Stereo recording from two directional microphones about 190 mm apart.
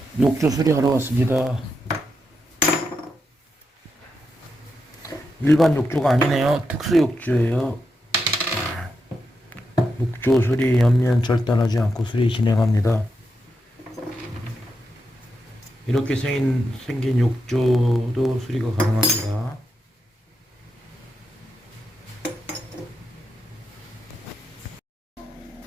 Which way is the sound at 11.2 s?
20° left (ahead or behind).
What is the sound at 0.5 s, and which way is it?
Speech, 15° right (ahead or behind).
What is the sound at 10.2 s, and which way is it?
Speech, 10° left (ahead or behind).